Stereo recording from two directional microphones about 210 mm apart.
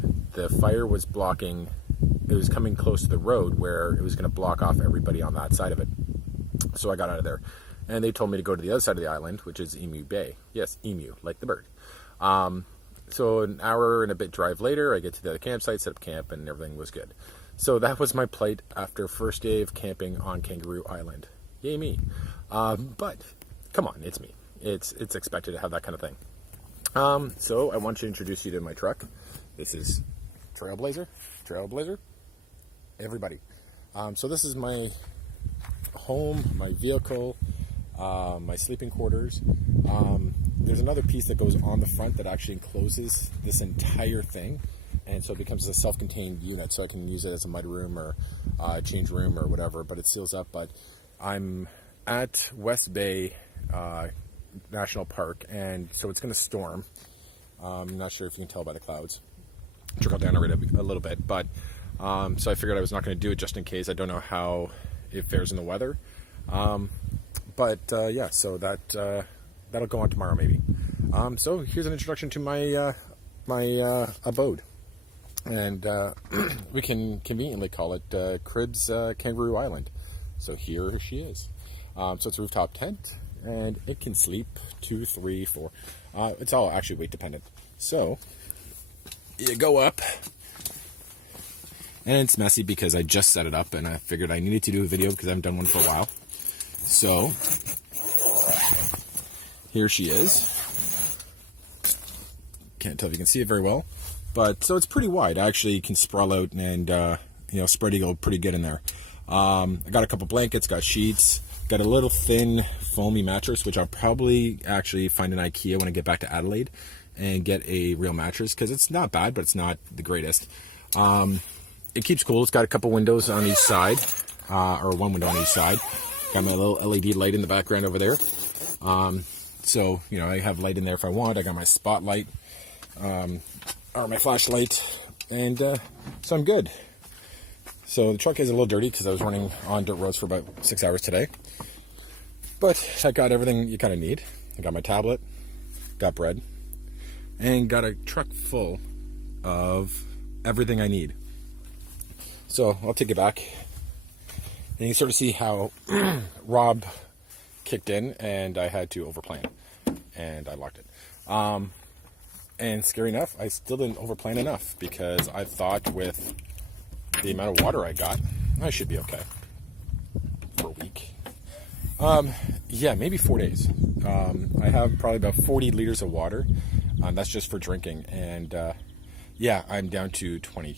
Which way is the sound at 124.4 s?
15° left (ahead or behind).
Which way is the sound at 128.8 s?
30° left (ahead or behind).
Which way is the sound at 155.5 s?
10° right (ahead or behind).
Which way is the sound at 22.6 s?
5° left (ahead or behind).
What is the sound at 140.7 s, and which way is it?
Speech, 50° left (ahead or behind).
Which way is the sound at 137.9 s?
40° left (ahead or behind).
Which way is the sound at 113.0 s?
30° left (ahead or behind).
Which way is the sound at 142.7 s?
30° right (ahead or behind).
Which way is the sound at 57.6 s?
30° left (ahead or behind).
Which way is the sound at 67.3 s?
15° left (ahead or behind).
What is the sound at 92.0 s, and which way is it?
Speech, 45° left (ahead or behind).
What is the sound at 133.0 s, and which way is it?
Speech, 40° left (ahead or behind).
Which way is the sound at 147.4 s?
40° right (ahead or behind).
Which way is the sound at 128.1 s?
20° left (ahead or behind).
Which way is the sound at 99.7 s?
30° left (ahead or behind).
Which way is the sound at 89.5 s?
55° left (ahead or behind).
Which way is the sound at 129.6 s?
50° left (ahead or behind).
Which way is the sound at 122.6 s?
Centre (ahead or behind).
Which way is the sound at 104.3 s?
30° left (ahead or behind).